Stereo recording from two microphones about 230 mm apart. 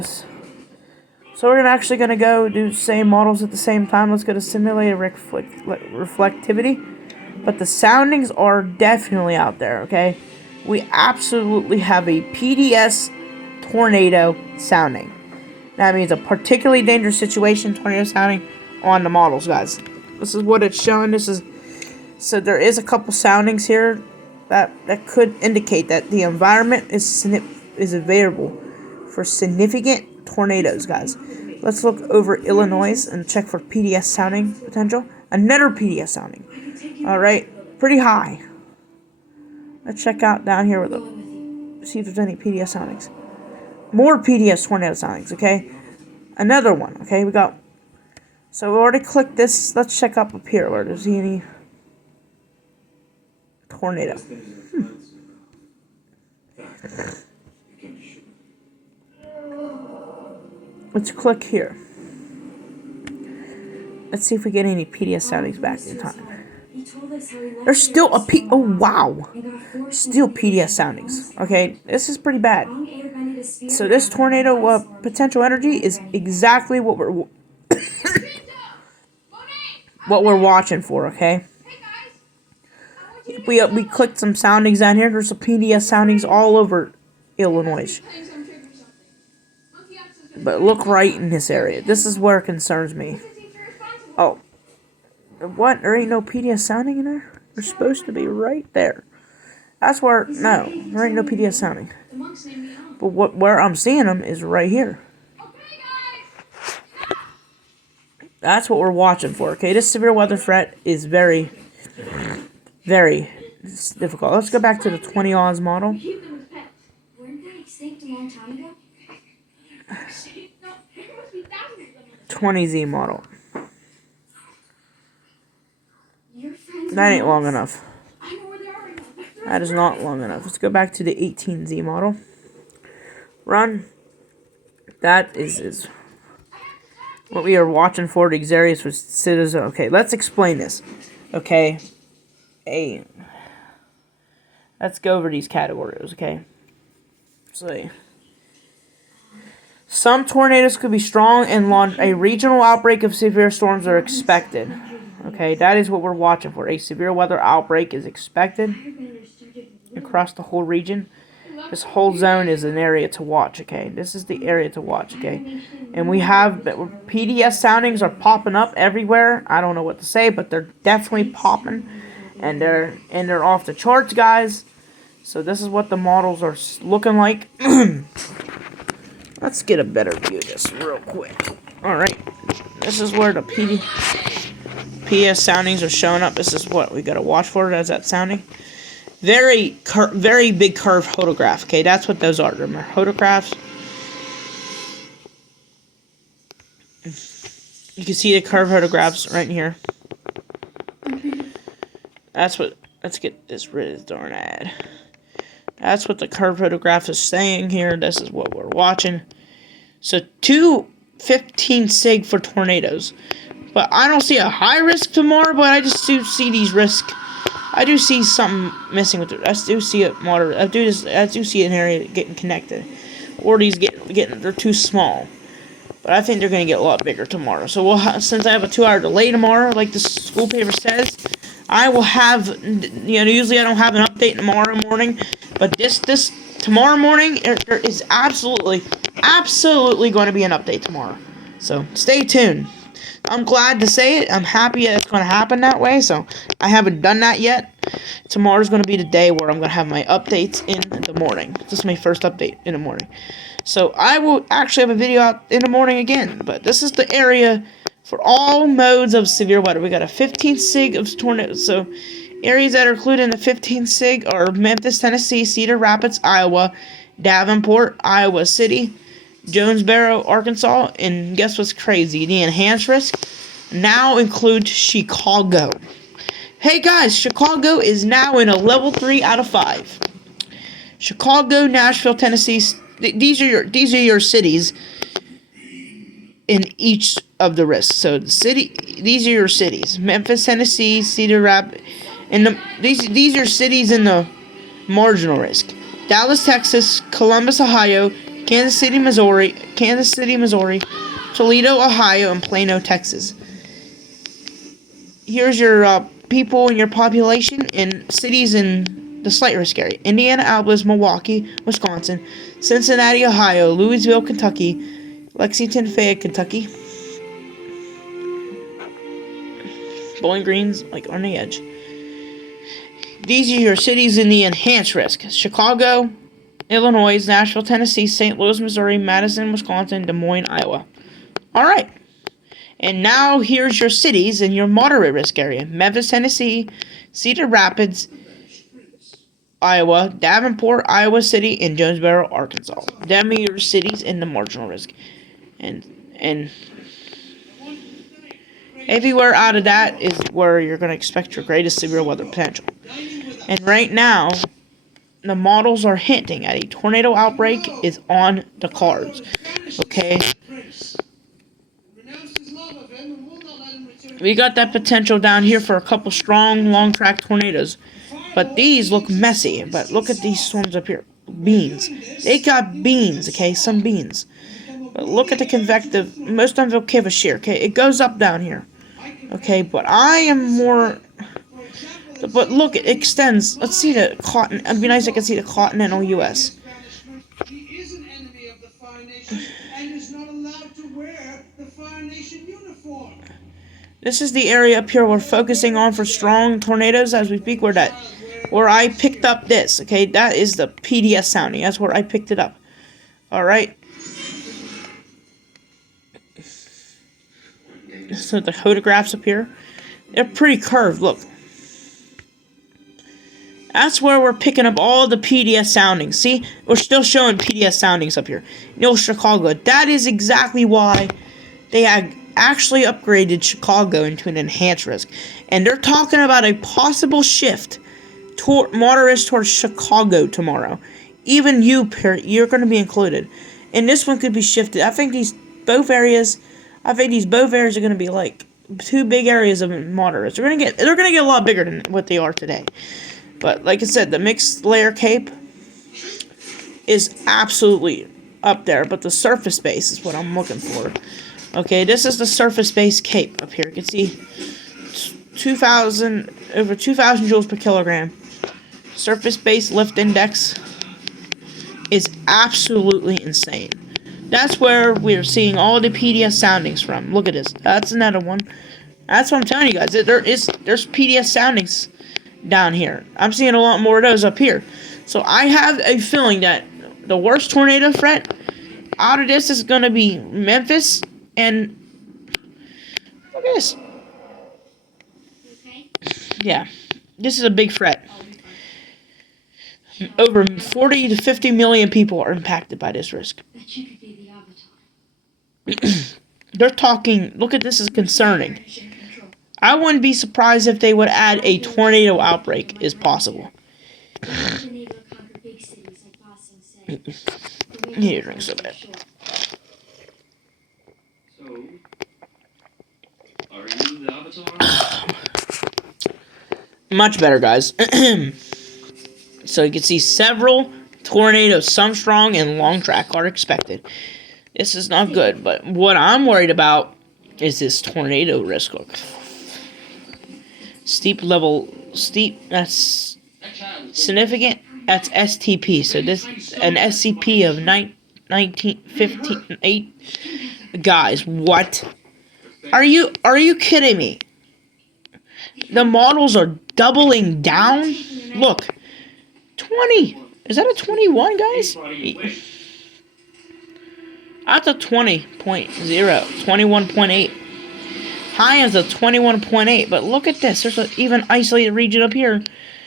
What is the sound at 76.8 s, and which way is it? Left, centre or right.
Speech, centre.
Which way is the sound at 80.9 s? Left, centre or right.
Centre.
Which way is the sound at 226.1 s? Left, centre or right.
Right.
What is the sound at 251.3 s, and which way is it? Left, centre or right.
Speech, right.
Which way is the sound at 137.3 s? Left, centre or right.
Centre.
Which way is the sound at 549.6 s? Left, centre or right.
Right.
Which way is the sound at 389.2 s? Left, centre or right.
Right.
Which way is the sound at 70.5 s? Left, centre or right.
Centre.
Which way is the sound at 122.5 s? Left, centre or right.
Right.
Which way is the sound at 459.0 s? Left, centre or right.
Right.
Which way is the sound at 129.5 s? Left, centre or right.
Right.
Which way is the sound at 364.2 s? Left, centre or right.
Right.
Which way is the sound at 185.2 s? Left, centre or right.
Right.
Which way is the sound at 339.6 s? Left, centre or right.
Right.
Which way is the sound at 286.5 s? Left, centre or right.
Right.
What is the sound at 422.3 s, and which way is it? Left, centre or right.
Speech, right.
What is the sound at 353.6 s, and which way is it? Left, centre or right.
Speech, right.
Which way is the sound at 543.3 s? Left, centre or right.
Right.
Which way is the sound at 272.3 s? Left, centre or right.
Right.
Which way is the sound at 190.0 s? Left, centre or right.
Right.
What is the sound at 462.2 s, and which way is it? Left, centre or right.
Speech, right.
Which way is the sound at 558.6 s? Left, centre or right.
Right.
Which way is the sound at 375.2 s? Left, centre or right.
Right.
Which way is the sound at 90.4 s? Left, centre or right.
Centre.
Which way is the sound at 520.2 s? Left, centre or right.
Right.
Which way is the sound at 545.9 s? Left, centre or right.
Right.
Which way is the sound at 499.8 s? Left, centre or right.
Right.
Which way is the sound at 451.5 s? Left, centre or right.
Right.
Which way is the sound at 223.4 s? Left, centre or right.
Right.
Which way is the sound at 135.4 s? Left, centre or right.
Right.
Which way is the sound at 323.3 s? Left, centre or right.
Right.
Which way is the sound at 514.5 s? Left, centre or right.
Right.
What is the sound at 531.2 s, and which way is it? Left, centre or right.
Speech, right.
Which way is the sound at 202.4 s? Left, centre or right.
Right.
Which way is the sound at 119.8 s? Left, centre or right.
Centre.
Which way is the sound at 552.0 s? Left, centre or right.
Right.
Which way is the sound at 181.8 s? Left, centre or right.
Right.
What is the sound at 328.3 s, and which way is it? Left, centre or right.
Speech, right.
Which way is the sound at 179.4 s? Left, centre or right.
Right.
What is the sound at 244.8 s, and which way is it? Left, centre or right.
Speech, right.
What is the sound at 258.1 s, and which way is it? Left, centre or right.
A child's voice, right.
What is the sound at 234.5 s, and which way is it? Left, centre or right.
Speech, right.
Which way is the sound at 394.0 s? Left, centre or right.
Right.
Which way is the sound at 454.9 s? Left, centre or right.
Right.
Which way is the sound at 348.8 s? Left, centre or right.
Right.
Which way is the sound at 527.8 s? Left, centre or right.
Right.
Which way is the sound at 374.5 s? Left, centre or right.
Right.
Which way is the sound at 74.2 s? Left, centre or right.
Centre.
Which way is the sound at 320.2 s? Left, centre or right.
Right.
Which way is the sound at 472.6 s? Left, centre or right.
Right.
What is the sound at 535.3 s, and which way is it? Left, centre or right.
Speech, right.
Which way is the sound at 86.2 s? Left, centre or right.
Centre.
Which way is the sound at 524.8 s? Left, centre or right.
Right.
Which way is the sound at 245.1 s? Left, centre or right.
Right.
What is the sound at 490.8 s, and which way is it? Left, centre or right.
Speech, right.